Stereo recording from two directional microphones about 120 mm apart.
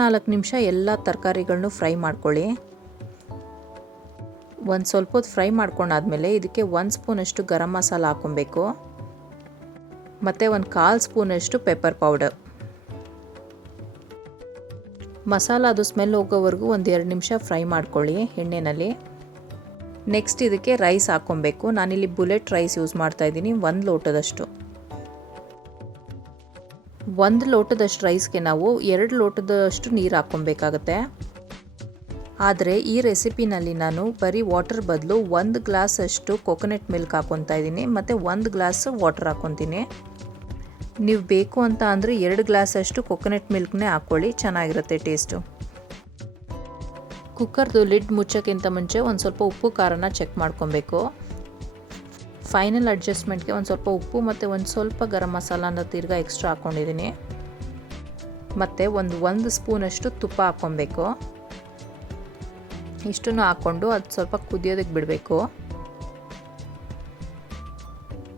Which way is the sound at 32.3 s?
35° right (ahead or behind).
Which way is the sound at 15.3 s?
45° right (ahead or behind).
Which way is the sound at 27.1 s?
40° right (ahead or behind).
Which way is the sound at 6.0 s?
35° right (ahead or behind).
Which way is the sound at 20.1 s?
30° right (ahead or behind).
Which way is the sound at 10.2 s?
35° right (ahead or behind).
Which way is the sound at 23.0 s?
35° right (ahead or behind).